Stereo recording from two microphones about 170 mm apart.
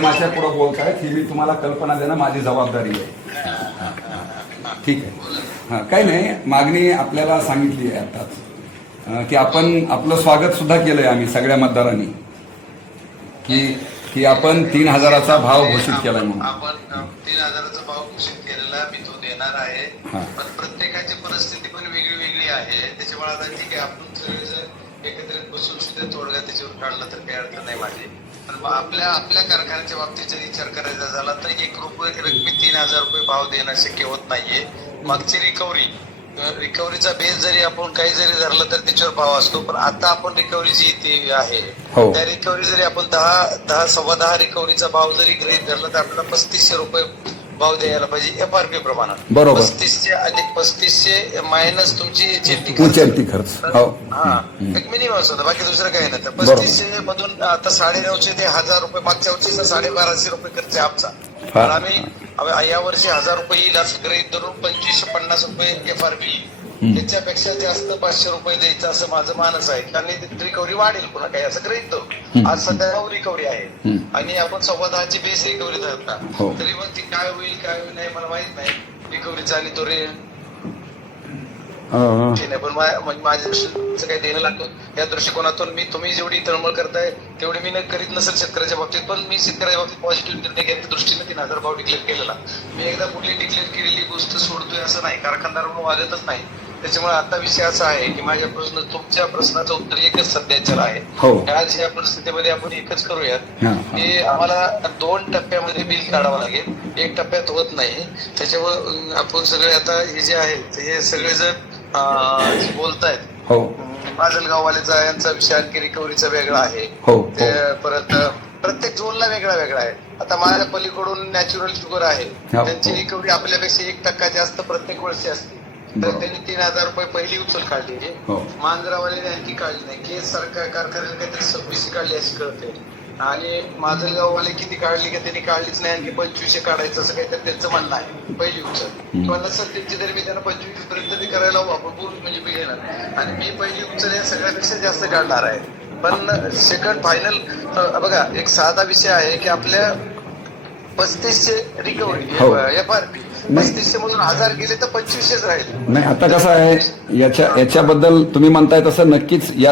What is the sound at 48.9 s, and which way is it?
A man's voice, 25° left (ahead or behind).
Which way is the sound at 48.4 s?
40° left (ahead or behind).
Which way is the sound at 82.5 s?
10° left (ahead or behind).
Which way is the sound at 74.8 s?
30° left (ahead or behind).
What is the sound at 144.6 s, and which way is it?
Speech, 10° left (ahead or behind).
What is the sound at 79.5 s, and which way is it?
Speech, 20° left (ahead or behind).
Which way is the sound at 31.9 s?
20° left (ahead or behind).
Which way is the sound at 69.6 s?
20° left (ahead or behind).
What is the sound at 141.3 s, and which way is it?
A man's voice, 30° left (ahead or behind).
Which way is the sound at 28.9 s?
20° left (ahead or behind).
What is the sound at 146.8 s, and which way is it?
Speech, 10° left (ahead or behind).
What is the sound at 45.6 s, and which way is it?
A man's voice, 20° left (ahead or behind).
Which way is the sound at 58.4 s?
10° left (ahead or behind).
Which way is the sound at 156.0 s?
35° left (ahead or behind).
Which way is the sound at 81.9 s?
25° left (ahead or behind).